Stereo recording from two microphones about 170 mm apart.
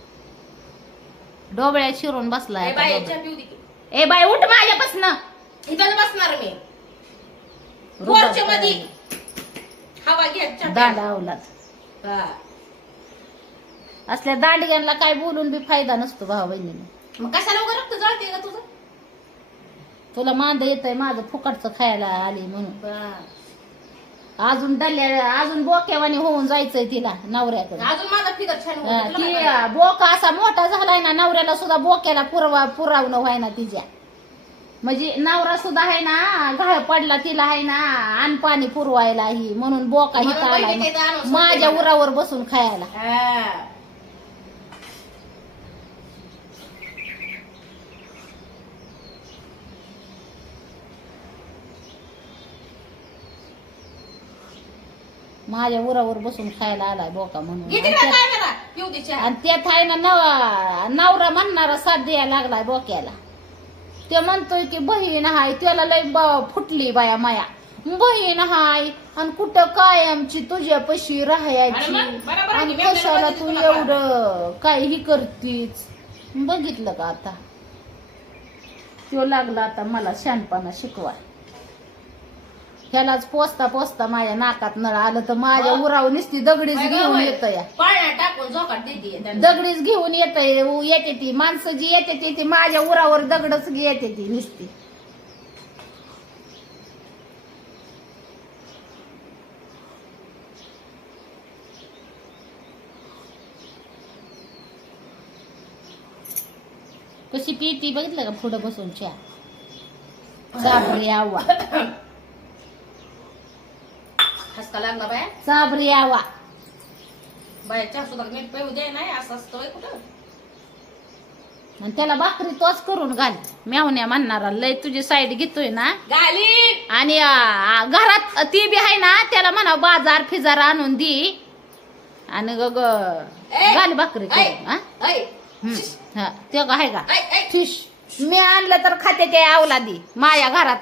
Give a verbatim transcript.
डोबळ्यात शिरून बसलाय ए बाई चहा पिऊ दे ए बाई उठ माझ्यापासून इथं बसणार मी वरच्या मध्ये हवा घ्या चहा दांडावलात हा असल्या दांडग्यांना काय बोलून बी फायदा नसतो भाऊ बहिणीने मग कशाला उगा रक्त जळते का तुझं तुला मांद येतंय माझं फुकटचं खायला आली म्हणून अजून डल्ल्या अजून बोक्यावानी होऊन जायचंय तिला नवऱ्याकडे अजून माझा फिगर छान ती बोका असा मोठा झालाय ना नवऱ्याला सुद्धा बोक्याला पुरवा पुरावणं व्हाय ना तिच्या म्हणजे नवरा सुद्धा आहे ना घाळ पडला तिला आहे ना अन्न पाणी पुरवायला ही म्हणून बोका हिता आलाय माझ्या उरावर बसून खायला माझ्या उरावर बसून खायला आलाय बोका म्हणून आणि त्यात आहे ना नवरा म्हणणारा साथ द्यायला लागलाय बोक्याला ते म्हणतोय की बहीण हाय त्याला लय फुटली बाया माया बहीण हाय आणि कुठं कायमची तुझ्या पशी राहायची आणि कशाला तू एवढं काय ही करतीच बघितलं का आता तो लागला आता मला शहाणपणा शिकवा ह्यालाच पोचता पोचता माझ्या नाकात नळ आलं तर माझ्या उराव नुसती दगडीच घेऊन येत या दगडीच घेऊन येत येते ती माणसं जी येते ती ती माझ्या उरावर दगडच येते ती नुसती कशी पिती बघितलं का पुढं बसून चहा चाबरी आवा हसका लागला बाया चाबरी आवा बाया चहा सुद्धा मीठ पेऊ दे नाही असं असतोय कुठं आणि त्याला भाकरी तोच करून घाल मेवण्या म्हणणारा लय तुझी साईड घेतोय ना घाली आणि घरात ती बी आहे ना त्याला म्हणा बाजार फिजार आणून दी आणि ग घाल भाकरी हा ते आहे का फिश मी आणलं तर खाते ते आवला दी माझ्या घरात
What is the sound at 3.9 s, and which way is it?
A woman's voice, 10° left (ahead or behind).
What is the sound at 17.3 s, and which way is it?
A woman's voice, 20° left (ahead or behind).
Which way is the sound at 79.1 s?
15° right (ahead or behind).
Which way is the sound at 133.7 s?
5° right (ahead or behind).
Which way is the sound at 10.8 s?
5° right (ahead or behind).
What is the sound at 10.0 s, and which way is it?
A woman's voice, 70° left (ahead or behind).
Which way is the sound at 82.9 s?
25° right (ahead or behind).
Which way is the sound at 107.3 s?
30° right (ahead or behind).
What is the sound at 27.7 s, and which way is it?
A woman's voice, 20° left (ahead or behind).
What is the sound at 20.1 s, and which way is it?
A woman's voice, 30° right (ahead or behind).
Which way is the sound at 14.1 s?
10° right (ahead or behind).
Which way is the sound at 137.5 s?
25° right (ahead or behind).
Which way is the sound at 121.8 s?
20° right (ahead or behind).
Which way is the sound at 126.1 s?
30° left (ahead or behind).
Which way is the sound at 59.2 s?
30° right (ahead or behind).